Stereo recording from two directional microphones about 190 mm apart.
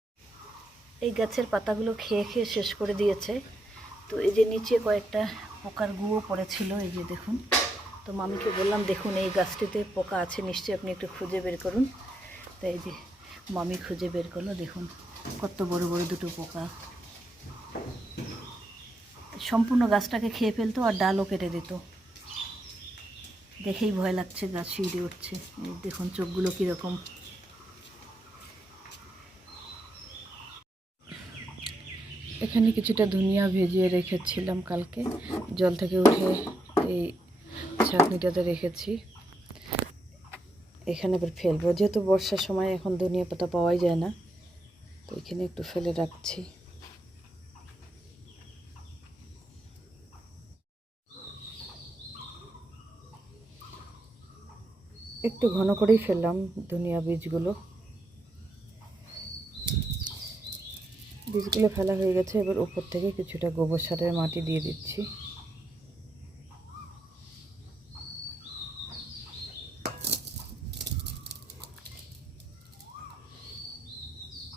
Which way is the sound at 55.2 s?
10° right (ahead or behind).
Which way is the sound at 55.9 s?
10° right (ahead or behind).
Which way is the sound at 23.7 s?
Centre (ahead or behind).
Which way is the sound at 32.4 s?
10° right (ahead or behind).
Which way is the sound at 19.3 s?
Centre (ahead or behind).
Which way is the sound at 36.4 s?
20° left (ahead or behind).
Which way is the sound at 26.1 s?
5° right (ahead or behind).